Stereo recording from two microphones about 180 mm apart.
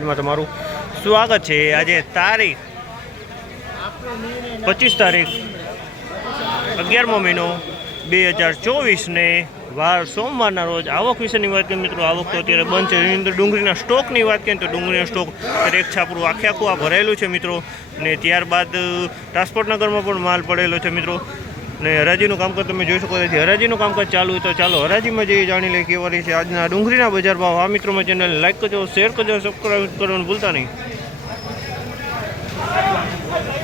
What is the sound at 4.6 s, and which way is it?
Speech, 20° right (ahead or behind).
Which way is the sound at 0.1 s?
20° right (ahead or behind).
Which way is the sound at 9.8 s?
20° right (ahead or behind).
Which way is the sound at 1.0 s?
10° right (ahead or behind).